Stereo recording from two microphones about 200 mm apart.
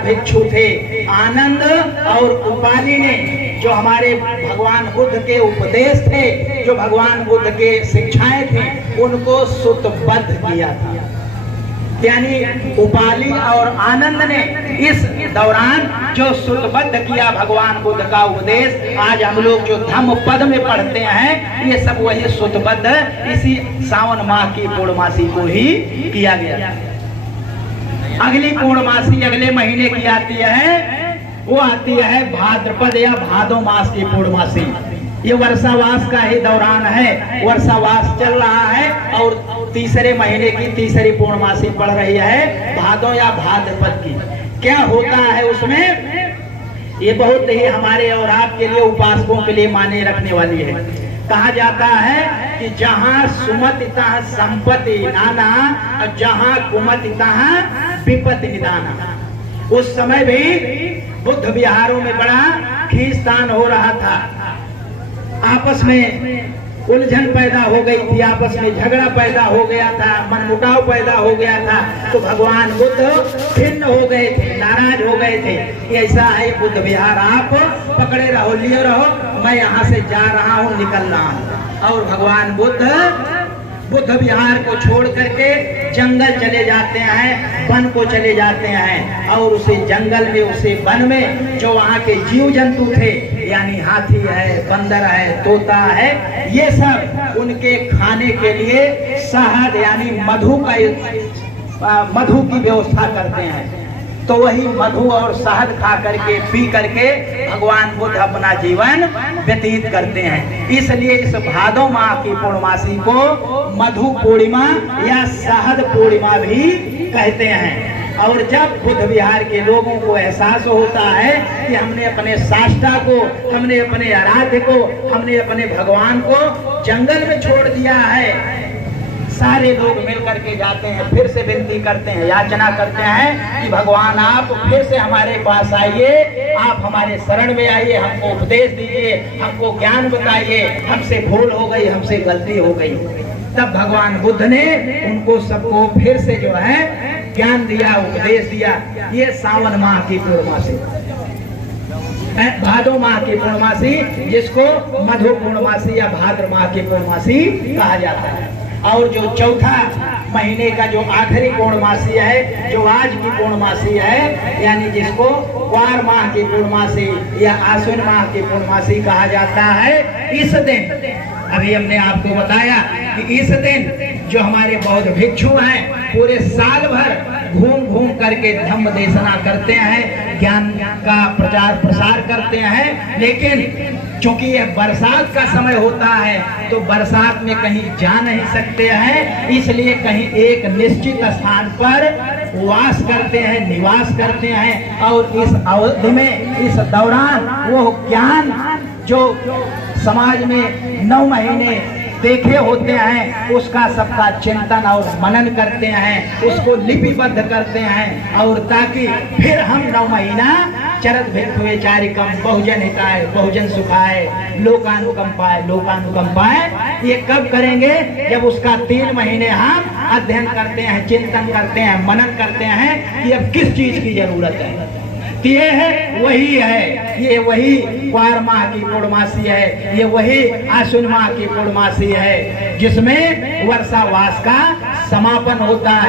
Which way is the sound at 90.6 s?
40° left (ahead or behind).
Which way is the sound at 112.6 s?
20° left (ahead or behind).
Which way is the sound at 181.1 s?
45° left (ahead or behind).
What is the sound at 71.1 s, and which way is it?
A man's voice, 40° left (ahead or behind).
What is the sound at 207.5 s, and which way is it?
A man's voice, 55° left (ahead or behind).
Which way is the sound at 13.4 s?
15° left (ahead or behind).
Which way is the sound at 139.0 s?
35° left (ahead or behind).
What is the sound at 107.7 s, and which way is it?
Speech, centre (ahead or behind).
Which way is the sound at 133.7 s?
20° left (ahead or behind).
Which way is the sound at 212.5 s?
40° left (ahead or behind).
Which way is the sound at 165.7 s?
40° left (ahead or behind).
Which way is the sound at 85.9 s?
45° left (ahead or behind).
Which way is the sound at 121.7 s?
40° left (ahead or behind).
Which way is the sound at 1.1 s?
40° left (ahead or behind).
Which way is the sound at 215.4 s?
35° left (ahead or behind).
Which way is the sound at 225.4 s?
35° left (ahead or behind).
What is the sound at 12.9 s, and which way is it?
A man's voice, 30° left (ahead or behind).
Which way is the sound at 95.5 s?
45° left (ahead or behind).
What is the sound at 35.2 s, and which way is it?
Speech, 40° left (ahead or behind).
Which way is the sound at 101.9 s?
20° left (ahead or behind).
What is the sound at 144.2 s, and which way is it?
A man's voice, 55° left (ahead or behind).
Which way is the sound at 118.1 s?
40° left (ahead or behind).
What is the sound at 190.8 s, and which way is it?
A man's voice, 40° left (ahead or behind).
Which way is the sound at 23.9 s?
5° left (ahead or behind).